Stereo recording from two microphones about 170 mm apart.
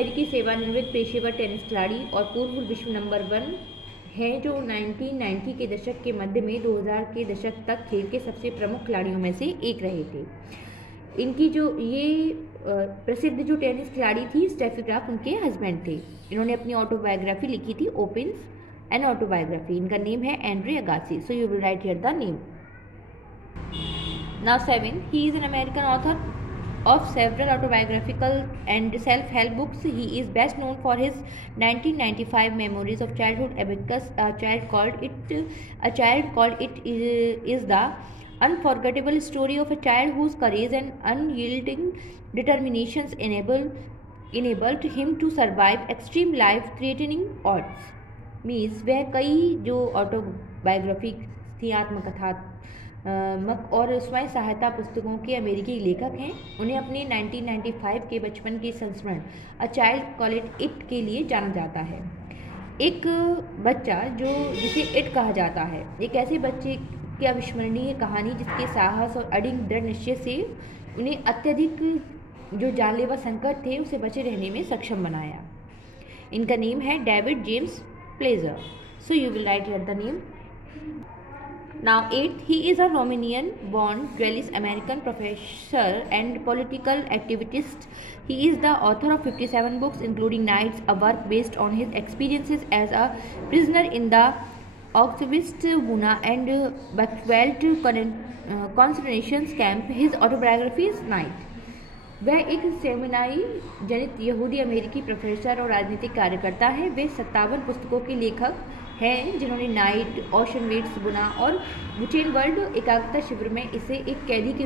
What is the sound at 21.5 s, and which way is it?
A woman's voice, 45° right (ahead or behind).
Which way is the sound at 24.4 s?
35° right (ahead or behind).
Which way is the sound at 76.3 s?
50° right (ahead or behind).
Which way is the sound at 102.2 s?
60° right (ahead or behind).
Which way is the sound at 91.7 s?
55° right (ahead or behind).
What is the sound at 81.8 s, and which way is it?
A woman's voice, 30° right (ahead or behind).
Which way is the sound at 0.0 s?
60° right (ahead or behind).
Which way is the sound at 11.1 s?
65° right (ahead or behind).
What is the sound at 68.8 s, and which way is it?
A woman's voice, 50° right (ahead or behind).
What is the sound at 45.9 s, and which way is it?
A woman's voice, 50° right (ahead or behind).